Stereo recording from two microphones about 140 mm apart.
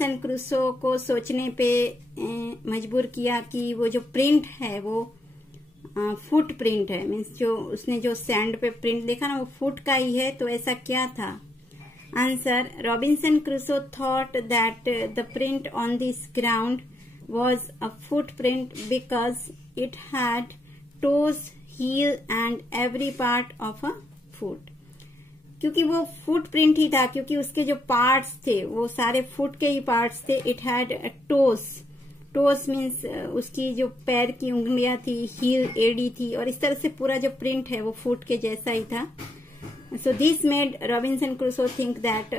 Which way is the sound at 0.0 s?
15° left (ahead or behind).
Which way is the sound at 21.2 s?
15° left (ahead or behind).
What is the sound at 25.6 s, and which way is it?
A woman's voice, 15° left (ahead or behind).